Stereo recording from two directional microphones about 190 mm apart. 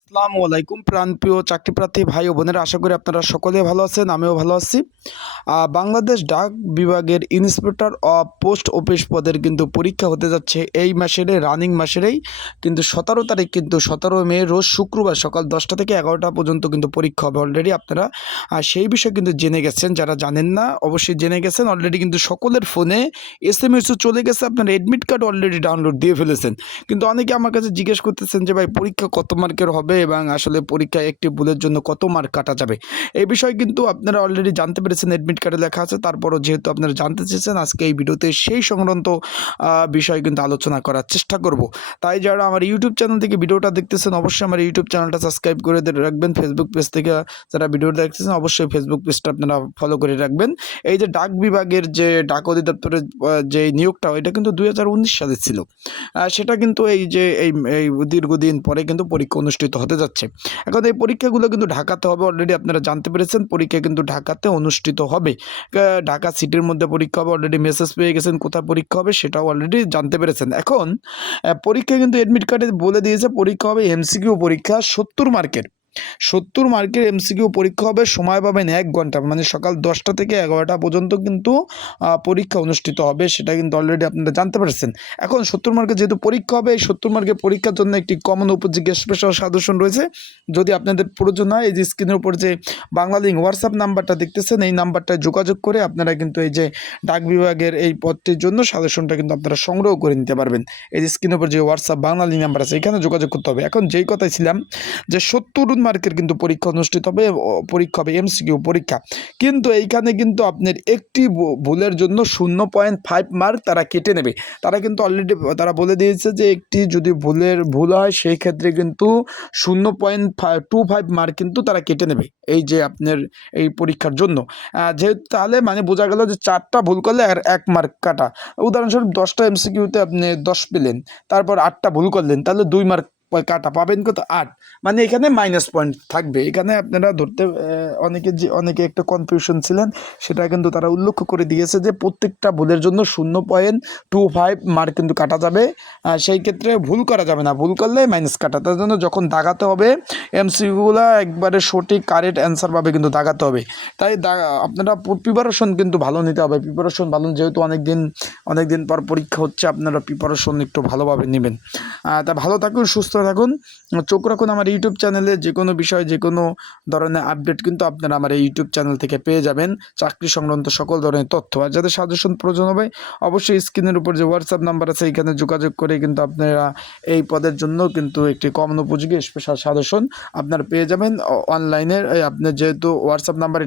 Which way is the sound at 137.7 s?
55° left (ahead or behind).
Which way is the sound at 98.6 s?
35° left (ahead or behind).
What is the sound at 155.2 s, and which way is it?
A man's voice, centre (ahead or behind).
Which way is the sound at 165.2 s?
35° left (ahead or behind).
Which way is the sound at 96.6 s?
40° left (ahead or behind).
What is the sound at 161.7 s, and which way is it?
Speech, 25° left (ahead or behind).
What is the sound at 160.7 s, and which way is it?
Speech, 35° left (ahead or behind).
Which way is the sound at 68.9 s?
45° left (ahead or behind).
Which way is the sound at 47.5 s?
30° left (ahead or behind).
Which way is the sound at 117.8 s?
10° left (ahead or behind).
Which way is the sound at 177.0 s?
25° left (ahead or behind).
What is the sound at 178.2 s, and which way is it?
Speech, 35° left (ahead or behind).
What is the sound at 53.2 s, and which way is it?
Speech, 35° left (ahead or behind).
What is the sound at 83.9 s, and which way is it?
Speech, 15° left (ahead or behind).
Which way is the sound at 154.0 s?
30° left (ahead or behind).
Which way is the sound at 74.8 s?
30° left (ahead or behind).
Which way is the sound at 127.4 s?
15° left (ahead or behind).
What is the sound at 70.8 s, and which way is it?
Speech, 25° left (ahead or behind).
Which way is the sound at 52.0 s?
25° left (ahead or behind).